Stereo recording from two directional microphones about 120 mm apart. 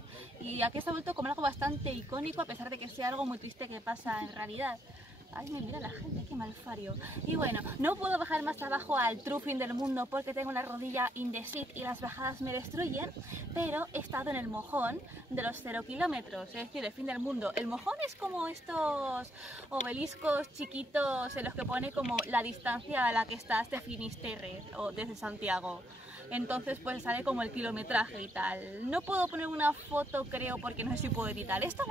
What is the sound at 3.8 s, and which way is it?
Speech, 15° right (ahead or behind).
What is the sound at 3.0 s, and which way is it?
Speech, 40° right (ahead or behind).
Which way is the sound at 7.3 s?
20° right (ahead or behind).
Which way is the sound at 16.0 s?
5° right (ahead or behind).